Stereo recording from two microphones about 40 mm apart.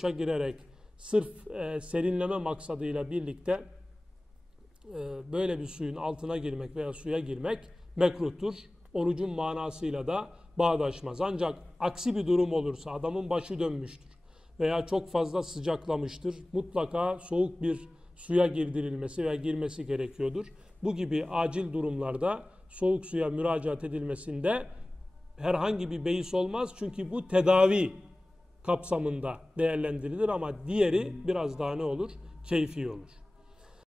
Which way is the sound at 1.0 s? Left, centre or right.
Right.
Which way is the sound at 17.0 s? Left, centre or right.
Right.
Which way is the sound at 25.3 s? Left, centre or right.
Centre.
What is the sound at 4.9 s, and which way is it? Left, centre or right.
A man's voice, centre.